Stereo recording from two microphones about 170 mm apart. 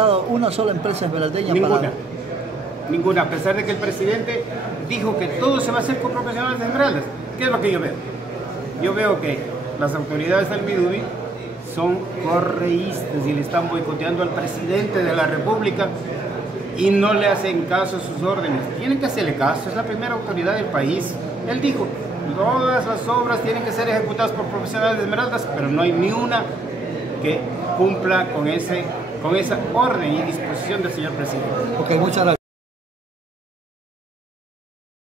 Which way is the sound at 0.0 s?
35° right (ahead or behind).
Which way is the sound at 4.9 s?
5° right (ahead or behind).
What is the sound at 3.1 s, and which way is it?
A man's voice, centre (ahead or behind).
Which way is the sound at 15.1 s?
Centre (ahead or behind).